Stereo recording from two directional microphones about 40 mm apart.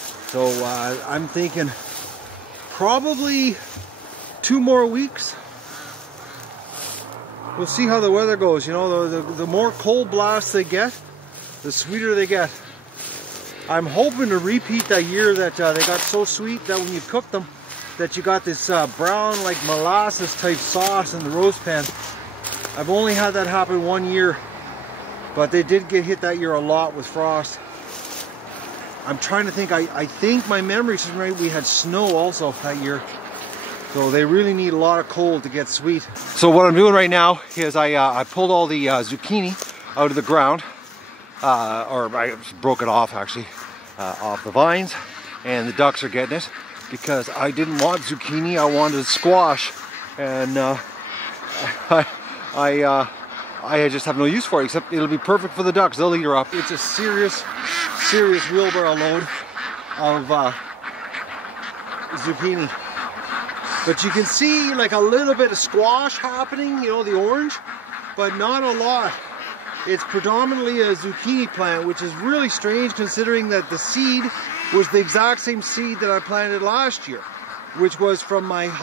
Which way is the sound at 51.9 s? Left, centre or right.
Centre.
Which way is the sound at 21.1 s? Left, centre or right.
Left.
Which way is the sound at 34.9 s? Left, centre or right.
Right.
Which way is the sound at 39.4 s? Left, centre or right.
Centre.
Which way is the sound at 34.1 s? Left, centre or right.
Right.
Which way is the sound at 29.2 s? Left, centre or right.
Right.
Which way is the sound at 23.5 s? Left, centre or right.
Right.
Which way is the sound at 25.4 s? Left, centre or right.
Right.